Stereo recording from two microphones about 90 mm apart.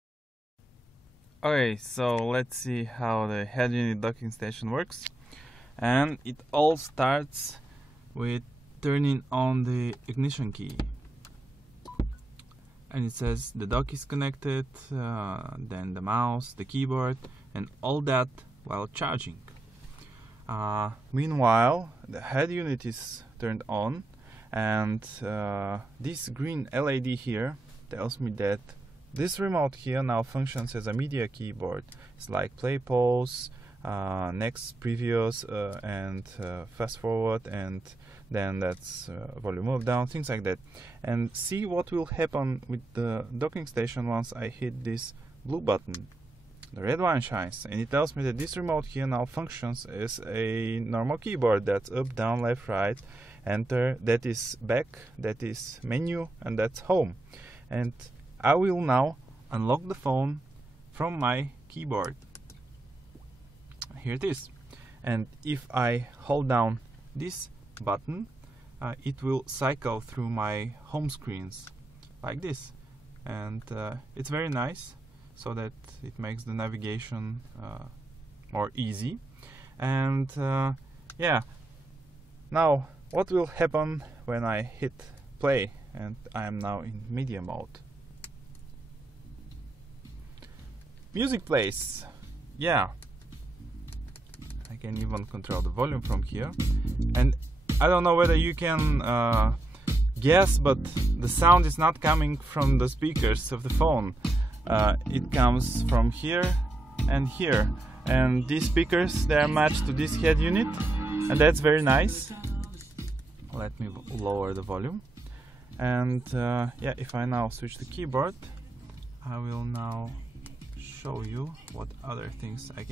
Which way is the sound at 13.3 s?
15° right (ahead or behind).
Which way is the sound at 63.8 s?
20° right (ahead or behind).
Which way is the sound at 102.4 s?
35° right (ahead or behind).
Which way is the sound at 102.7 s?
20° right (ahead or behind).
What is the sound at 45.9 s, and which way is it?
Speech, 30° right (ahead or behind).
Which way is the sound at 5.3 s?
Centre (ahead or behind).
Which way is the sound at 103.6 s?
25° right (ahead or behind).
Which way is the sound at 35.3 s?
15° right (ahead or behind).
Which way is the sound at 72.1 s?
25° right (ahead or behind).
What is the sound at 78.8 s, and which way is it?
Speech, 15° right (ahead or behind).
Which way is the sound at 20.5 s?
30° right (ahead or behind).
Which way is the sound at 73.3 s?
25° right (ahead or behind).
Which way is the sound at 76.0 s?
25° right (ahead or behind).